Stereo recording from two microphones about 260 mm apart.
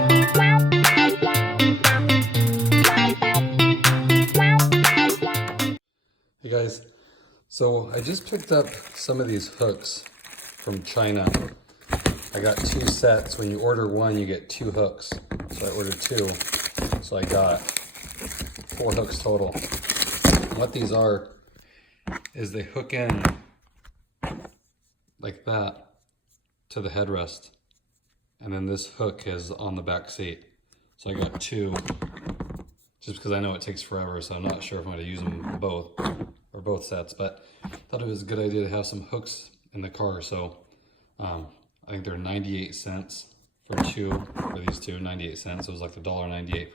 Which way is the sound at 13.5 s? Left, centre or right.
Left.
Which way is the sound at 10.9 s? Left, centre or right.
Left.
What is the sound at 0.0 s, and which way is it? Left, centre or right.
Music, centre.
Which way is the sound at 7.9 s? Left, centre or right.
Left.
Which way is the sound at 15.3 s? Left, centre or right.
Centre.